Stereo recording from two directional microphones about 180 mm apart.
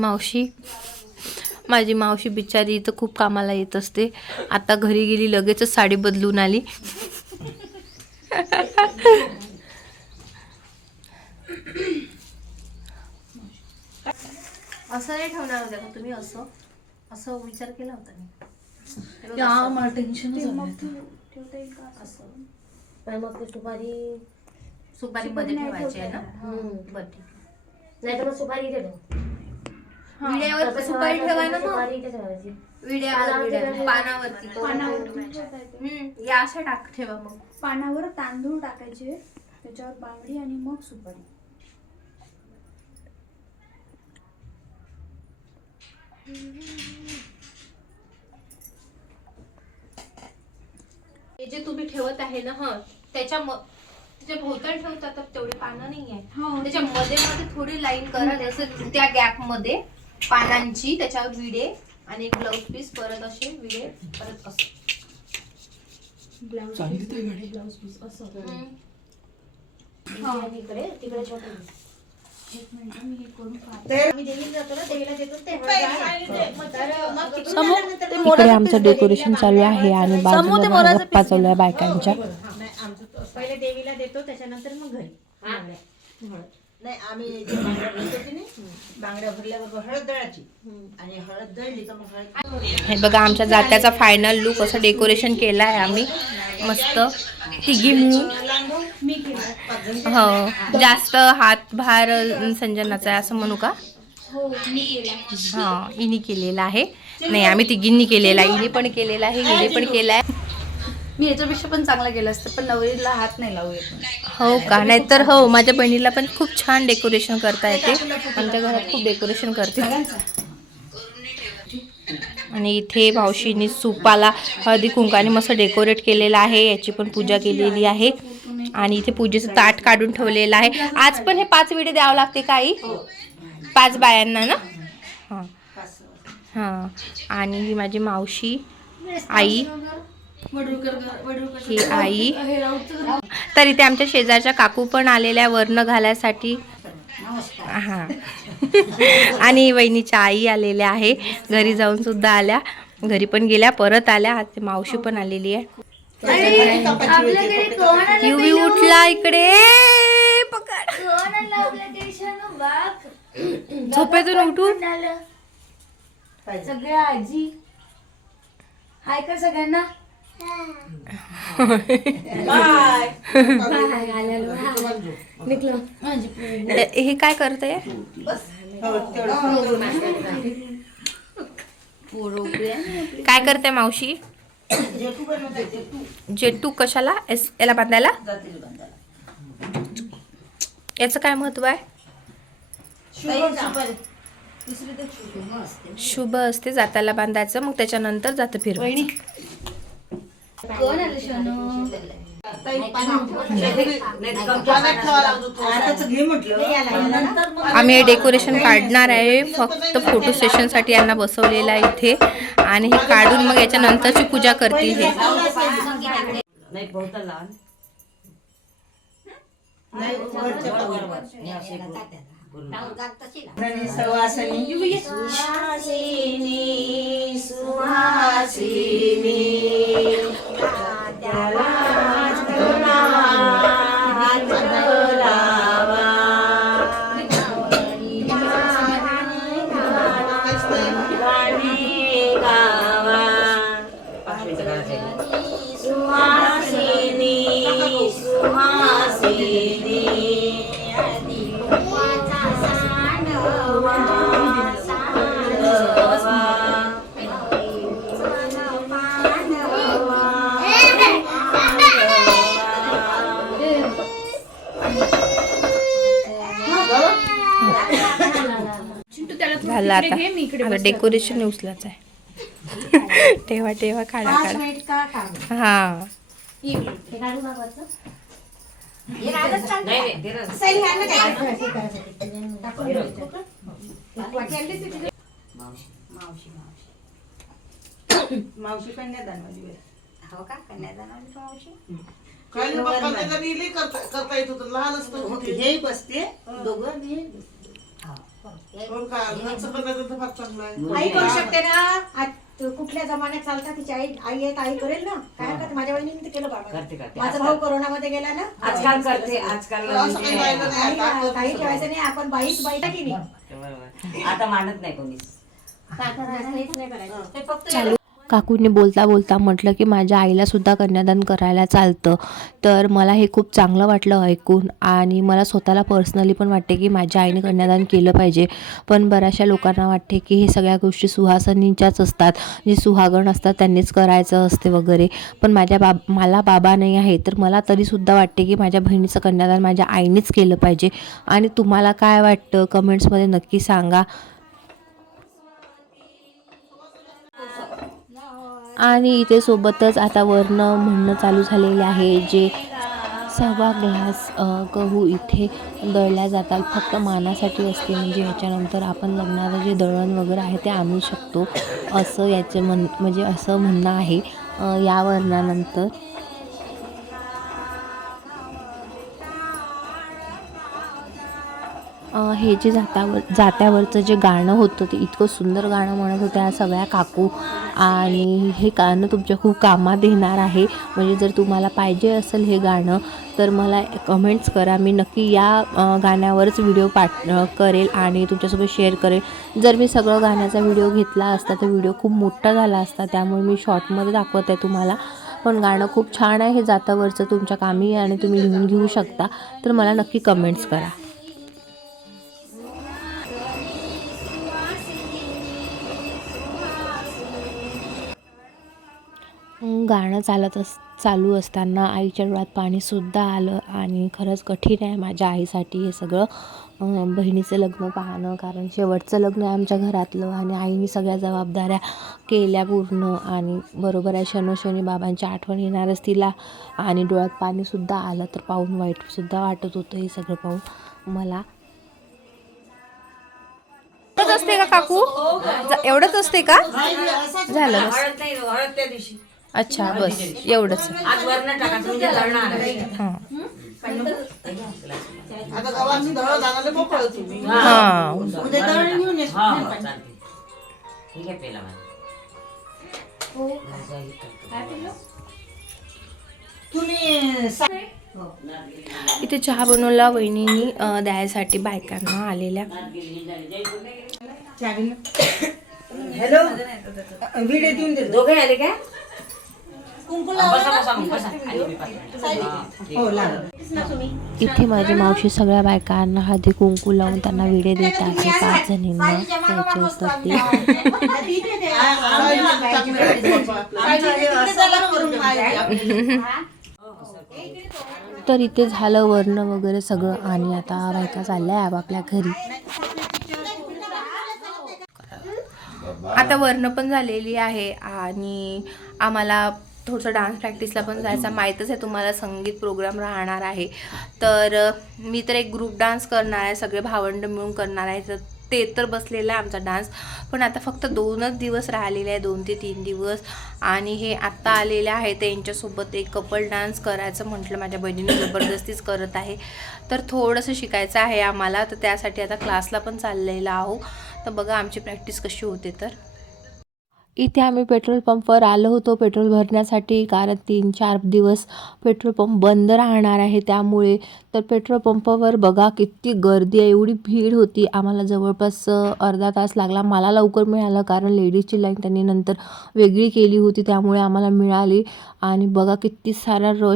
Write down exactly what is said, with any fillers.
मावशी माझी मावशी बिचारी इथं खूप कामाला येत असते. आता घरी गेली लगेचच साडी बदलून आली. असं नाही ठेवणार होत्या का तुम्ही? असं असं विचार केला होता मी. या मला टेन्शन ठेवता येईल का असं? पण मग ते सुपारी सुपारी मध्ये ठेवायची आहे ना. बरं ठीक आहे. नाही तर मग सुपारी इथे ठेव. विड्यावर सुपारी ठेवा ना. मग इथे ठेवायची. विड्यावर पानावरती पानावर या अशा टाक ठेवा. मग पानावर तांदूळ टाकायचे, त्याच्यावर बांगडी आणि मग सुपारी. हे जे तुम्ही ठेवत आहे ना, हा त्याच्या त्याच्या भोवताल ठेवतात तेवढे पानं नाही आहे. त्याच्या मध्ये मध्ये थोडी लाईन करा जसं त्या गॅप मध्ये पानांची, त्याच्यावर विडे आणि एक ब्लाउज पीस, परत असे विडे, परत असं ब्लाउज ब्लाउज पीस असं. इकडे तिकडे छोटे. एक मिनिट मी हे करून पाहते. आम्ही देवीला जातो ना, देवीला देतो ते आमचं डेकोरेशन चालू आहे आणि बाजूला गप्पा चालू आहे बायकांच्या. पहिले देवीला देतो त्याच्यानंतर मग घरी. नाही आम्ही बांगड्या भरतो की बांगड्या भरल्यावर हळद दळायची आणि हळद दळली तर मग हळद. हे बघा आमच्या जात्याचा फायनल लुक असं डेकोरेशन केला आहे आम्ही मस्त तिघी मिळून. हो जास्त हातभार संजनाचा आहे असं म्हणू का? हा हिने केलेला आहे. नाही आम्ही तिघींनी केलेला आहे. हिने पण केलेला आहे, हिने पण केला आहे. मी याच्यापेक्षा पण चांगला केला असतं पण नवरीला हात नाही लावू येत. हो का? नाही तर हो माझ्या बहिणीला पण खूप छान डेकोरेशन करता येते. आमच्या घरात खूप डेकोरेशन करते. आणि इथे मावशीने सूपाला हळदी कुंकाने मस्त डेकोरेट केलेला आहे. याची पण पूजा केलेली आहे आणि इथे पूजेचं ताट काढून ठेवलेलं आहे. आज पण हे पाच विडे द्यावं लागते काही पाच बायांना ना. हां हां आणि ही माझी मावशी आई, ही आई. तर इथे आमच्या शेजारच्या काकू पण आलेल्या वर्ण घालायसाठी. हां आणि वहिनीच्या आई आलेल्या आहे. घरी जाऊन सुद्धा आल्या, घरी पण गेल्या परत आल्या. आज मावशी पण आलेली आहे. युवी उठला इकडे झोपेतून उठून. सगळ्या आजी हाय का सगळ्यांना? हे काय करतय? काय करते मावशी? जेटू कशाला? याला बांधायला? याचं काय महत्व आहे? शुभ असते जाताला बांधायचं, मग त्याच्यानंतर जातं फिरवायचं. आम्ही डेकोरेशन काढणार आहे. फक्त फोटो सेशन साठी यांना बसवलेलं आहे इथे आणि हे काढून मग याच्या नंतरची पूजा करतील. हे झालं आता. आता डेकोरेशन उचलाच आहे. ठेवा ठेवा काढा काढा. हा मावशी कन्यादानवाली वेळ. हो का? कन्यादानवाली मावशी काय बघ कन्यादान इली करता करता येत होतं लहान असतं हे बसते दोघं मी हा कोण का घरचं कन्यादान तर फार चांगलं आहे. आई करू शकते ना. कुठल्या जमान्यात चालतात तिची आई आई आहे आई करेल ना. काय हरकत माझ्या वहिनीने केलं बाबा. माझा भाऊ कोरोना मध्ये गेला ना. आजकाल करते आजकाल काही ठेवायचं नाही आपण बाईच बाईटा की नाही. आता मानत नाही कोणीच. काकूने बोलता बोलता म्हटलं की माझ्या आईला सुद्धा कन्यादान करायला चालतं. तर मला हे खूप चांगलं वाटलं ऐकून आणि मला स्वतःला पर्सनली पण वाटते की माझ्या आईने कन्यादान केलं पाहिजे. पण बऱ्याचशा लोकांना वाटते की हे सगळ्या गोष्टी सुहासिनीच्याच असतात, जे सुहागण असतात त्यांनीच करायचं असते वगैरे. पण माझ्या बाब मला बाबा नाही आहे तर मला तरीसुद्धा वाटते की माझ्या बहिणीचं कन्यादान माझ्या आईनेच केलं पाहिजे. आणि तुम्हाला काय वाटतं कमेंट्समध्ये नक्की सांगा. आणि इथे सोबतच आता वरनं म्हणणं चालू झालेले आहे. जे सव्वा ग्लास गहू इथे दळल्या जातात फक्त मानासाठी असते. म्हणजे ह्याच्यानंतर आपण लग्नाचं जे दळण वगैरे आहे ते आणू शकतो असं याचे म्हण म्हणजे असं म्हणणं आहे या वर्णानंतर. हे जे जात्यावर जात्यावरचं जे गाणं होतं ते इतकं सुंदर गाणं म्हणत होत्या सगळ्या काकू. आणि हे गाणं तुमच्या खूप कामात येणार आहे. म्हणजे जर तुम्हाला पाहिजे असेल हे गाणं तर मला कमेंट्स करा. मी नक्की या गाण्यावरच व्हिडिओ पाठ करेल आणि तुमच्यासोबत शेअर करेल. जर मी सगळं गाण्याचा व्हिडिओ घेतला असता तर व्हिडिओ खूप मोठा झाला असता. त्यामुळे मी शॉर्टमध्ये दाखवत आहे तुम्हाला. पण गाणं खूप छान आहे हे जात्यावरचं तुमच्या कामी आणि तुम्ही लिहून घेऊ शकता. तर मला नक्की कमेंट्स करा. गाणं चालत अस चालू असताना आईच्या डोळ्यात पाणीसुद्धा आलं. आणि खरंच कठीण आहे माझ्या आईसाठी हे सगळं बहिणीचं लग्न पाहणं. कारण शेवटचं लग्न आहे आमच्या घरातलं आणि आईने सगळ्या जबाबदाऱ्या केल्या पूर्ण. आणि बरोबर आहे क्षणोक्षणी बाबांची आठवण येणारच तिला. आणि डोळ्यात पाणीसुद्धा आलं तर पाहून वाईटसुद्धा वाटत होतं हे सगळं पाहून मला. एवढंच असते का काकू? एवढंच असते का? झालं बस. अच्छा बस एवढंच. इथे चहा बनवला वहिनींनी द्यायसाठी बायकांना आलेल्या. हॅलो व्हिडिओ देऊन दे. दोघे आले का? इथे माझी मावशी सगळ्या बायकांना हळदी कुंकू लावून त्यांना विडे देत आहे. पाच जणींना द्यायचे असतात ते. तर इथे झालं वर्ण वगैरे सगळं आणि आता बायका चालल्या आपापल्या घरी. आता वर्ण पण झालेली आहे आणि आम्हाला थोडंसं डान्स प्रॅक्टिसला पण जायचं. माहीतच आहे तुम्हाला संगीत प्रोग्राम राहणार आहे. तर मी तर एक ग्रुप डान्स करणार आहे, सगळे भावंड मिळून करणार आहे. तर ते तर बसलेला आहे आमचा डान्स. पण आता फक्त दोनच दिवस राहिलेले आहे, दोन ते तीन दिवस. आणि हे आत्ता आलेले आहे त्यांच्यासोबत एक कपल डान्स करायचं म्हटलं. माझ्या बहिणीने जबरदस्तीच करत आहे. तर थोडंसं शिकायचं आहे आम्हाला. तर त्यासाठी आता क्लासला पण चाललेलं आहो. तर बघा आमची प्रॅक्टिस कशी होते. तर इथे आम्ही पेट्रोल पंपवर आलो होतो पेट्रोल भरण्यासाठी. कारण तीन चार दिवस पेट्रोल पंप बंद राहणार आहे त्यामुळे. तर पेट्रोल पंपावर बघा किती गर्दी आहे, एवढी भीड होती. आम्हाला जवळपास अर्धा तास लागला. मला लवकर मिळालं कारण लेडीजची लाईन त्यांनी नंतर वेगळी केली होती त्यामुळे आम्हाला मिळाली. आणि बघा किती सारा रश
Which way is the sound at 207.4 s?
Centre (ahead or behind).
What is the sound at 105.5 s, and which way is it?
A woman's voice, 10° right (ahead or behind).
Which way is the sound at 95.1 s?
5° left (ahead or behind).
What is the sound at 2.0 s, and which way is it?
Speech, 15° right (ahead or behind).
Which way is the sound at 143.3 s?
5° left (ahead or behind).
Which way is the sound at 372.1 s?
50° right (ahead or behind).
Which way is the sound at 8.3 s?
5° right (ahead or behind).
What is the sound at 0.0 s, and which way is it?
Speech, centre (ahead or behind).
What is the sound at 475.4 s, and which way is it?
Speech, 50° right (ahead or behind).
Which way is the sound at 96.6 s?
10° right (ahead or behind).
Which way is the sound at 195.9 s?
Centre (ahead or behind).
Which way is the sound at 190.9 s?
Centre (ahead or behind).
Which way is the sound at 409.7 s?
45° right (ahead or behind).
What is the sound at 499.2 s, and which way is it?
A woman's voice, 5° right (ahead or behind).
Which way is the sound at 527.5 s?
30° right (ahead or behind).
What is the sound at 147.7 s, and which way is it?
Speech, centre (ahead or behind).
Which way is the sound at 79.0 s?
35° right (ahead or behind).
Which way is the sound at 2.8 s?
Centre (ahead or behind).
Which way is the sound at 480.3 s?
Centre (ahead or behind).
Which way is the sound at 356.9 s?
30° right (ahead or behind).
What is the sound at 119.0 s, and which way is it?
Speech, 20° right (ahead or behind).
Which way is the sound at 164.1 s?
5° left (ahead or behind).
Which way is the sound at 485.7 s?
5° left (ahead or behind).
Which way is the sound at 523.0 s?
Centre (ahead or behind).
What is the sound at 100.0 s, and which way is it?
A woman's voice, 10° right (ahead or behind).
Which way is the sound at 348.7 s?
50° right (ahead or behind).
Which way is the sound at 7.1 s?
15° right (ahead or behind).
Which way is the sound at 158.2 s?
5° right (ahead or behind).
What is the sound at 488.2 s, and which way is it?
Speech, 35° right (ahead or behind).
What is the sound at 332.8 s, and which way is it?
A woman's voice, 50° right (ahead or behind).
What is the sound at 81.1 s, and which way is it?
A woman's voice, 35° right (ahead or behind).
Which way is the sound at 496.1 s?
10° right (ahead or behind).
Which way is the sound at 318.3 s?
55° right (ahead or behind).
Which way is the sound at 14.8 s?
Centre (ahead or behind).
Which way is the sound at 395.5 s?
20° right (ahead or behind).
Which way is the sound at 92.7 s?
Centre (ahead or behind).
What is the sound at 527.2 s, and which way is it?
A woman's voice, 40° right (ahead or behind).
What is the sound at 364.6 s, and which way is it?
A woman's voice, 25° right (ahead or behind).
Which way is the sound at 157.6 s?
50° left (ahead or behind).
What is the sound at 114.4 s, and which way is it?
A woman's voice, centre (ahead or behind).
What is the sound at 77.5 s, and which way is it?
A woman's voice, 25° left (ahead or behind).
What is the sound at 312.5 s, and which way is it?
A woman's voice, 30° left (ahead or behind).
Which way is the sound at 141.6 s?
Centre (ahead or behind).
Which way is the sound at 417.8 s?
15° right (ahead or behind).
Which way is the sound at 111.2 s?
20° left (ahead or behind).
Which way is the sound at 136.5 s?
5° right (ahead or behind).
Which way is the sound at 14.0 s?
55° left (ahead or behind).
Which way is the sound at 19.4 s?
80° left.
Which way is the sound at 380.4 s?
30° right (ahead or behind).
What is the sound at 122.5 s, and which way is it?
A woman's voice, centre (ahead or behind).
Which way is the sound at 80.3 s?
25° left (ahead or behind).